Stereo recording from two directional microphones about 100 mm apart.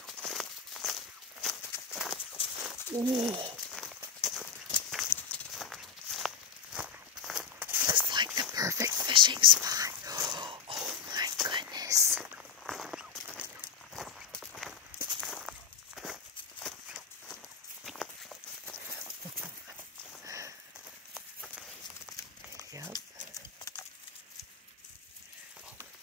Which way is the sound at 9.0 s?
50° right (ahead or behind).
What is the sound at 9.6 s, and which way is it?
Whispering, 35° right (ahead or behind).